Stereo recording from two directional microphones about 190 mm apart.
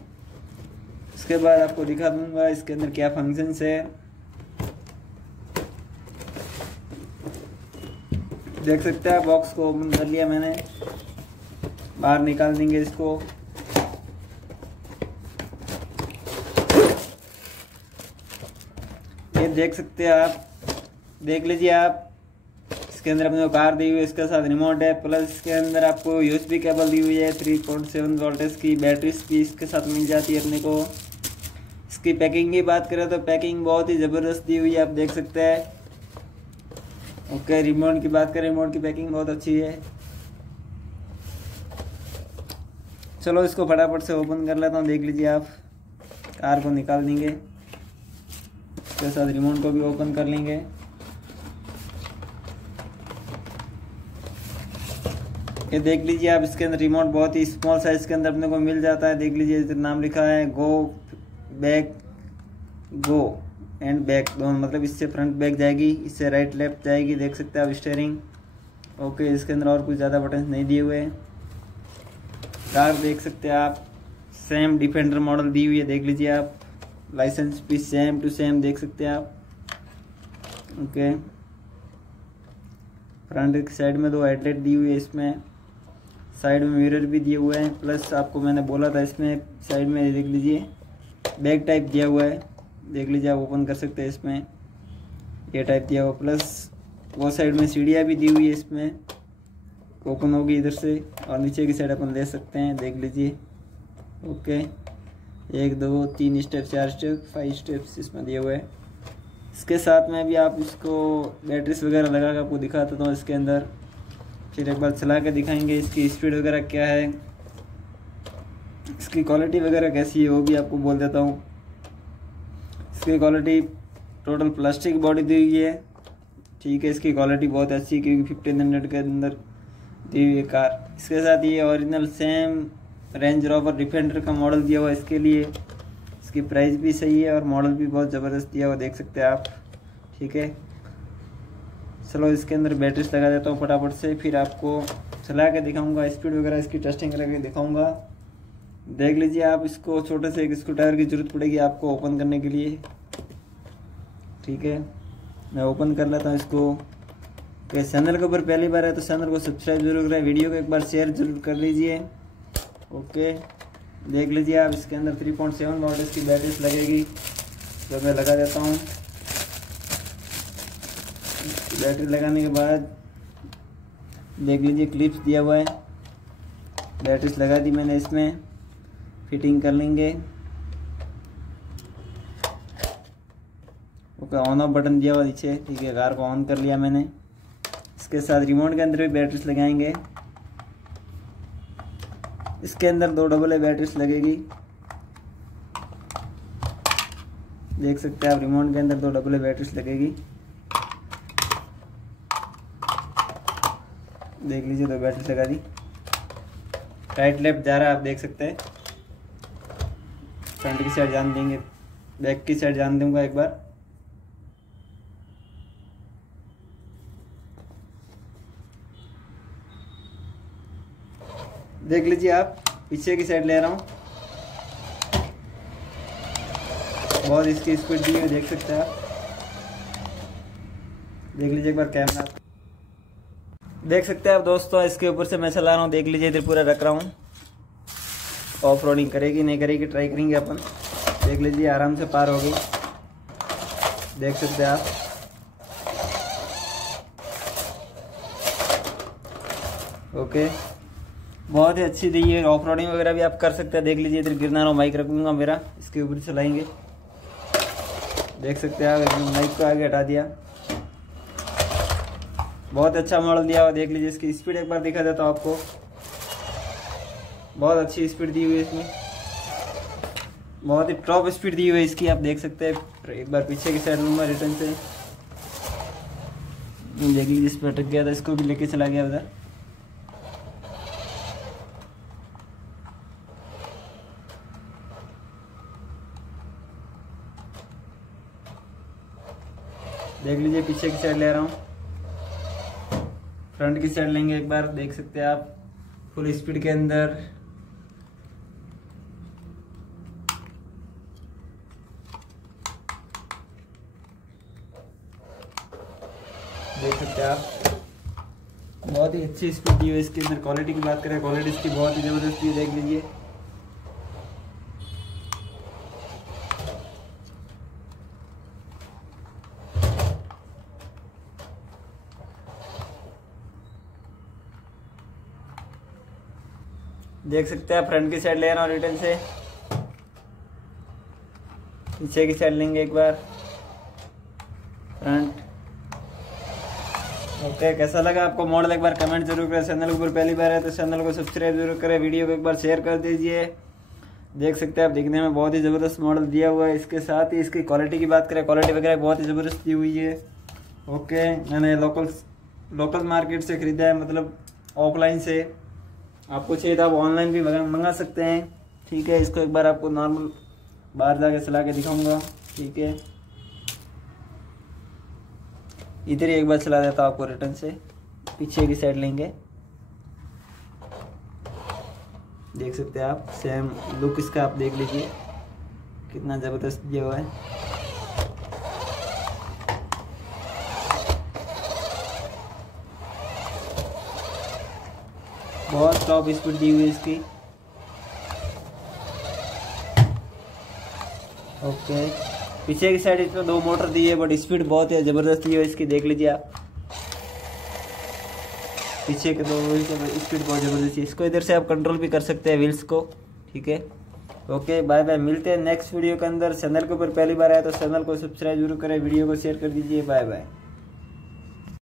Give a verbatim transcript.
उसके बाद आपको दिखा दूंगा इसके अंदर क्या फंक्शंस है। देख सकते हैं बॉक्स को ओपन कर लिया मैंने, बाहर निकाल देंगे इसको। ये देख सकते हैं आप, देख लीजिए आप, इसके अंदर अपने कार दी हुई है, इसके साथ रिमोट है, प्लस इसके अंदर आपको यूएसबी केबल दी हुई है, थ्री पॉइंट सेवन वोल्टेज की बैटरीज भी इसके साथ मिल जाती है अपने को। इसकी पैकिंग की बात करें तो पैकिंग बहुत ही ज़बरदस्त दी हुई है, आप देख सकते हैं। ओके, रिमोट की बात करें, रिमोट की पैकिंग बहुत अच्छी है। चलो इसको फटाफट से ओपन कर लेता हूँ। देख लीजिए आप, कार को निकाल देंगे, इसके साथ रिमोट को भी ओपन कर लेंगे। ये देख लीजिए आप, इसके अंदर रिमोट बहुत ही स्मॉल साइज के अंदर अपने को मिल जाता है। देख लीजिए इधर नाम लिखा है go back, go and back दोनों, मतलब इससे फ्रंट बैक जाएगी, इससे राइट लेफ्ट जाएगी। देख सकते हैं आप स्टीयरिंग। ओके, इसके अंदर और कुछ ज़्यादा बटन नहीं दिए हुए हैं। कार देख सकते हैं आप, सेम डिफेंडर मॉडल दी हुई है, देख लीजिए आप। लाइसेंस भी सेम टू सेम देख सकते हैं आप। ओके, फ्रंट की साइड में दो हेडलाइट दी हुई है, इसमें साइड में मिरर भी दिए हुए हैं, प्लस आपको मैंने बोला था इसमें साइड में देख लीजिए बैक टाइप दिया हुआ है। देख लीजिए आप, ओपन कर सकते हैं, इसमें ये टाइप दिया हुआ, प्लस वो साइड में सीढ़ियाँ भी दी हुई है, इसमें ओपन होगी इधर से, और नीचे की साइड अपन ले सकते हैं। देख लीजिए। ओके, एक दो तीन स्टेप, चार स्टेप, फाइव स्टेप्स इसमें दिए हुए हैं। इसके साथ में भी आप इसको बैटरीज वगैरह लगा कर आपको दिखा देता हूँ इसके अंदर, फिर एक बार चला के दिखाएंगे इसकी स्पीड वगैरह क्या है, इसकी क्वालिटी वगैरह कैसी है वो भी आपको बोल देता हूँ। इसकी क्वालिटी टोटल प्लास्टिक बॉडी दी हुई है, ठीक है। इसकी क्वालिटी बहुत अच्छी है क्योंकि फिफ्टीन हंड्रेड के अंदर दी हुई है कार। इसके साथ ये original same range rover defender का मॉडल दिया हुआ है इसके लिए। इसकी प्राइस भी सही है और मॉडल भी बहुत ज़बरदस्त दिया हुआ, देख सकते हैं आप, ठीक है। चलो इसके अंदर बैटरीज लगा देता हूँ फटाफट से, फिर आपको चला के दिखाऊंगा, स्पीड वगैरह इसकी टेस्टिंग करके दिखाऊंगा। देख लीजिए आप, इसको छोटे से एक स्क्रू ड्राइवर की ज़रूरत पड़ेगी आपको ओपन करने के लिए, ठीक है। मैं ओपन कर लेता हूँ इसको। कि चैनल के ऊपर पहली बार है तो चैनल को सब्सक्राइब जरूर करें, वीडियो को एक बार शेयर जरूर कर लीजिए। ओके, देख लीजिए आप, इसके अंदर थ्री पॉइंट सेवन वोल्टेज की बैटरीज लगेगी, जो मैं लगा देता हूँ। बैटरी लगाने के बाद देख लीजिए क्लिप्स दिया हुआ है, बैटरीज लगा दी मैंने, इसमें फिटिंग कर लेंगे। ओके, ऑन ऑफ बटन दिया हुआ नीचे, ठीक है। कार को ऑन कर लिया मैंने। इसके साथ रिमोट के अंदर भी बैटरीज लगाएंगे। इसके अंदर दो डबल ए बैटरीज लगेगी, देख सकते हैं आप। रिमोट के अंदर दो डबल ए बैटरीज लगेगी, देख लीजिए, दो बैटरीज लगा दी। राइट लेफ्ट जा रहा है, आप देख सकते हैं। फ्रंट की साइड जान देंगे, बैक की साइड जान दूंगा एक बार। देख लीजिए आप, पीछे की साइड ले रहा हूँ, बहुत इसकी स्पीड दी है, देख सकते हैं आप। देख लीजिए एक बार कैमरा, देख सकते हैं आप दोस्तों, इसके ऊपर से मैं चला रहा हूँ। देख लीजिए इधर पूरा रख रहा हूँ। ऑफ रोडिंग करेगी नहीं करेगी ट्राई करेंगे अपन। देख लीजिए आराम से पार हो गई, देख सकते हैं आप। ओके, बहुत ही अच्छी दी है। ऑफ रोडिंग वगैरह भी आप कर सकते हैं। देख लीजिए इधर गिरना रहा, माइक रखूंगा मेरा, इसके ऊपर चलाएंगे। देख सकते हैं आप, माइक को आगे हटा दिया। बहुत अच्छा मॉडल दिया हुआ। देख लीजिए इसकी स्पीड एक बार दिखा देता हूँ आपको, बहुत अच्छी स्पीड दी हुई है इसमें, बहुत ही टॉप स्पीड दी हुई है इसकी, आप देख सकते हैं। एक बार पीछे की साइड लूंगा रिटर्न से, देख लीजिए इस पर अटक गया था, इसको भी लेके चला गया उधर। देख लीजिए पीछे की साइड ले रहा हूँ, फ्रंट की साइड लेंगे एक बार। देख सकते हैं आप फुल स्पीड के अंदर। देख सकते हैं आप, बहुत ही अच्छी स्पीड दी हुई है इसके अंदर। क्वालिटी की बात करें, क्वालिटी इसकी बहुत ही जबरदस्त है। देख लीजिए देख सकते हैं फ्रंट की साइड ले रहा हूँ रिटर्न से, पीछे की साइड लेंगे एक बार, फ्रंट। ओके, कैसा लगा आपको मॉडल एक बार कमेंट जरूर करें। चैनल के ऊपर पहली बार है तो चैनल को सब्सक्राइब जरूर करें, वीडियो को एक बार शेयर कर दीजिए। देख सकते हैं आप, दिखने में बहुत ही ज़बरदस्त मॉडल दिया हुआ है। इसके साथ ही इसकी क्वालिटी की बात करें, क्वालिटी वगैरह बहुत ही ज़बरदस्त दी हुई है। ओके, मैंने लोकल लोकल मार्केट से ख़रीदा है, मतलब ऑफलाइन से। आपको चाहिए तो आप ऑनलाइन भी मंगा सकते हैं। ठीक है, इसको एक बार आपको नॉर्मल बाहर जाके चला के दिखाऊंगा। ठीक है, इधर ही एक बार चला देता हूँ आपको रिटर्न से, पीछे की साइड लेंगे। देख सकते हैं आप, सेम लुक इसका आप देख लीजिए, कितना ज़बरदस्त दिया हुआ है। बहुत टॉप स्पीड दी हुई है इसकी। ओके, पीछे की साइड इसमें दो मोटर दी है, बट स्पीड बहुत है जबरदस्त है इसकी। देख लीजिए आप, पीछे के दो स्पीड बहुत जबरदस्त है। इसको इधर से आप कंट्रोल भी कर सकते हैं व्हील्स को। ठीक है, ओके, बाय बाय, मिलते हैं नेक्स्ट वीडियो के अंदर। चैनल के ऊपर पहली बार आया तो चैनल को सब्सक्राइब जरूर करें, वीडियो को शेयर कर दीजिए। Bye bye.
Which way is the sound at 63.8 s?
5° left (ahead or behind).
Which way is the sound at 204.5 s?
10° left (ahead or behind).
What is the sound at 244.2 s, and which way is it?
A man's voice, 10° left (ahead or behind).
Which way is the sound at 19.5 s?
Centre (ahead or behind).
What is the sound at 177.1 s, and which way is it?
A man's voice, 20° left (ahead or behind).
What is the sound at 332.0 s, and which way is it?
Speech, 10° left (ahead or behind).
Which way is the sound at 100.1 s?
Centre (ahead or behind).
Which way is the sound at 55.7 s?
Centre (ahead or behind).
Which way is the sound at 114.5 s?
Centre (ahead or behind).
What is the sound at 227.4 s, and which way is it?
Speech, 5° left (ahead or behind).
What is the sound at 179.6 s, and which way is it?
A man's voice, 25° left (ahead or behind).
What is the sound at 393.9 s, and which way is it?
Speech, 15° right (ahead or behind).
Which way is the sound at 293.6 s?
10° left (ahead or behind).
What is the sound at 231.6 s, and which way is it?
Speech, 20° left (ahead or behind).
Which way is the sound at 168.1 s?
15° left (ahead or behind).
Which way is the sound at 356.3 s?
25° right (ahead or behind).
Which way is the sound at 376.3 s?
Centre (ahead or behind).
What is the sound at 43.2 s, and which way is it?
Speech, centre (ahead or behind).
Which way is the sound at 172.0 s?
15° left (ahead or behind).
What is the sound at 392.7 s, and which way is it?
Speech, 10° right (ahead or behind).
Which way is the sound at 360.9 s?
25° left (ahead or behind).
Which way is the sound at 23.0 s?
5° left (ahead or behind).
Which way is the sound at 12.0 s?
10° left (ahead or behind).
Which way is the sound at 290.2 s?
10° left (ahead or behind).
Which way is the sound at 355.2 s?
Centre (ahead or behind).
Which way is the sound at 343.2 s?
5° left (ahead or behind).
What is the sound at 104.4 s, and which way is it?
Speech, centre (ahead or behind).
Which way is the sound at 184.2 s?
20° left (ahead or behind).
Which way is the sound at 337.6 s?
10° left (ahead or behind).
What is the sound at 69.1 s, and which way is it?
Speech, 5° left (ahead or behind).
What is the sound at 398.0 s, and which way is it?
Speech, centre (ahead or behind).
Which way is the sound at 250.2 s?
5° left (ahead or behind).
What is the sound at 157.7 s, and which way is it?
A man's voice, 15° left (ahead or behind).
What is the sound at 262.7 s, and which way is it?
A man's voice, 10° left (ahead or behind).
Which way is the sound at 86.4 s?
10° left (ahead or behind).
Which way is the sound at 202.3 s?
10° left (ahead or behind).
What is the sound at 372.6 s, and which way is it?
Speech, centre (ahead or behind).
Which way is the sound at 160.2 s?
20° left (ahead or behind).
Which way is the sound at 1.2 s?
5° left (ahead or behind).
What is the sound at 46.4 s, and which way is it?
A man's voice, centre (ahead or behind).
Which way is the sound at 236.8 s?
10° left (ahead or behind).